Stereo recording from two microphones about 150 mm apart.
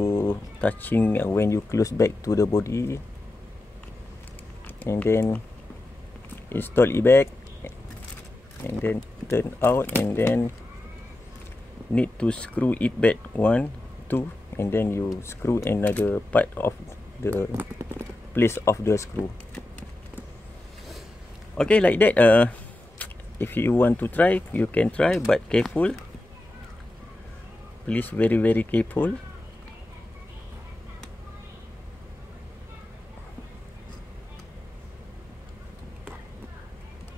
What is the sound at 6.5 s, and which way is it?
Speech, 15° left (ahead or behind).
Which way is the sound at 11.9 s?
10° left (ahead or behind).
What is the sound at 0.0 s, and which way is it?
Speech, 15° left (ahead or behind).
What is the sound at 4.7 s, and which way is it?
Speech, 15° left (ahead or behind).